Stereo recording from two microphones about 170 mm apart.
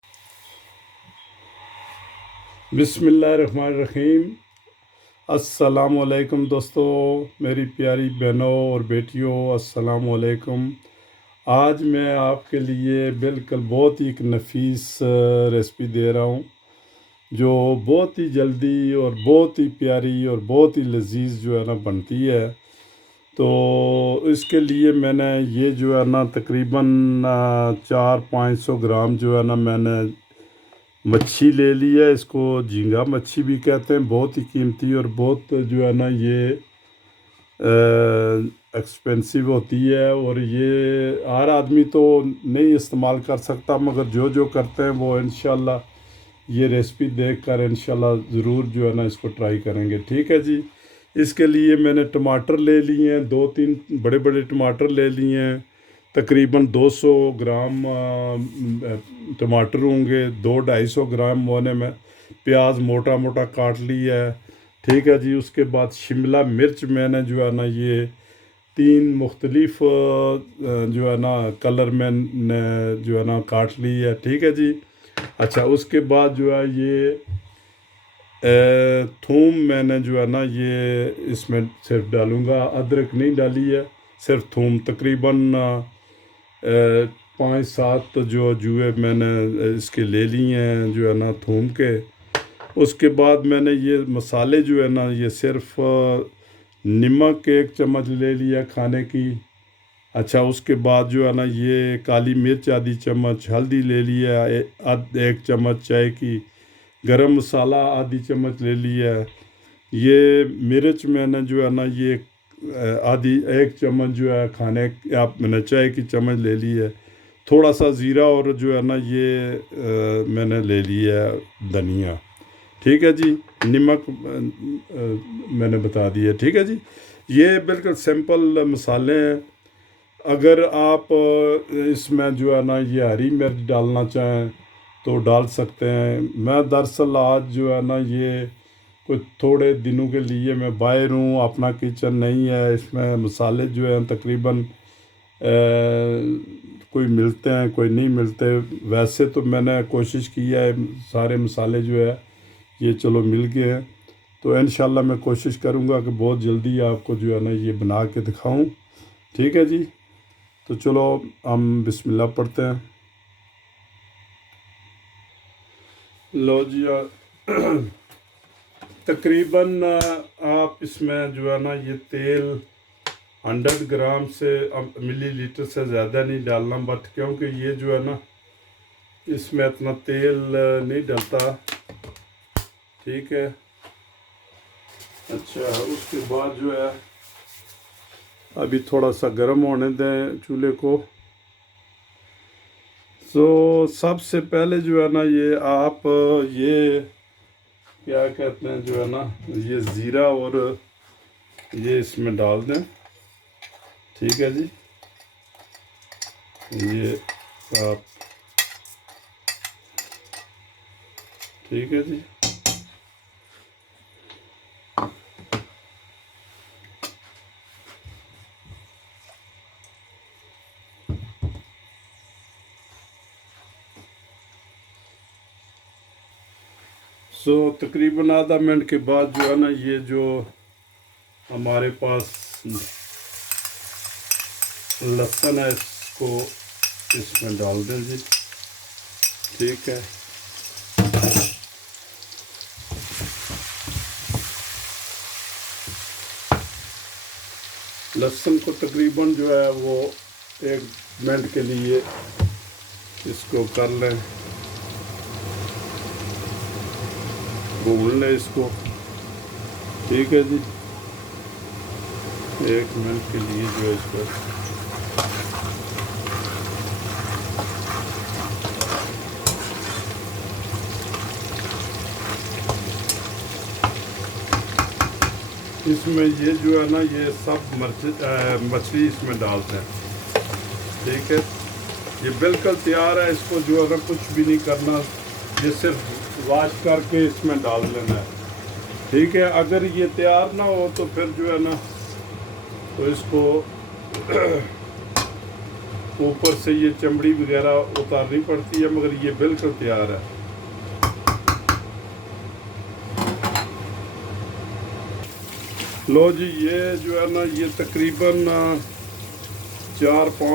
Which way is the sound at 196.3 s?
35° right (ahead or behind).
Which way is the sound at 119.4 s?
50° left (ahead or behind).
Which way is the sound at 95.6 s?
55° left (ahead or behind).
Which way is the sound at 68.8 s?
55° left (ahead or behind).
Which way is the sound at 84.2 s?
45° left (ahead or behind).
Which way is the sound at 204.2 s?
85° right.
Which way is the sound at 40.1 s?
50° left (ahead or behind).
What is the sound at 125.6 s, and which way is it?
Speech, 55° left (ahead or behind).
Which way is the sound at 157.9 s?
25° left (ahead or behind).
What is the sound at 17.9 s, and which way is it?
Speech, 50° left (ahead or behind).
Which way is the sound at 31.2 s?
10° left (ahead or behind).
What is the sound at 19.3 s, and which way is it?
Speech, 35° left (ahead or behind).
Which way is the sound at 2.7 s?
35° left (ahead or behind).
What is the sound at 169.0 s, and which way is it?
Speech, 85° right.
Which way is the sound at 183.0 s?
90° right.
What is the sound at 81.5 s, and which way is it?
Speech, 55° left (ahead or behind).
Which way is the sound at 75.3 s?
70° left (ahead or behind).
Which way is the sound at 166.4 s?
80° right.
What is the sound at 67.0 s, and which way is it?
Speech, 45° left (ahead or behind).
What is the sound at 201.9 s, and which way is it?
Speech, 90° right.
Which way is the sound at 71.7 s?
45° left (ahead or behind).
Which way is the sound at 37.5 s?
15° left (ahead or behind).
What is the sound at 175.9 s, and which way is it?
Speech, 75° right (ahead or behind).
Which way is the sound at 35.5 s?
45° left (ahead or behind).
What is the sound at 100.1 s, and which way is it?
Speech, 50° left (ahead or behind).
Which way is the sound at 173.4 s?
70° right (ahead or behind).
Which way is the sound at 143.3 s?
35° left (ahead or behind).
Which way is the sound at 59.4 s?
50° left (ahead or behind).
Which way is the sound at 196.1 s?
15° right (ahead or behind).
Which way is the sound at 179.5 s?
80° right.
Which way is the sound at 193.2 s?
15° left (ahead or behind).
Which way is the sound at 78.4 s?
45° left (ahead or behind).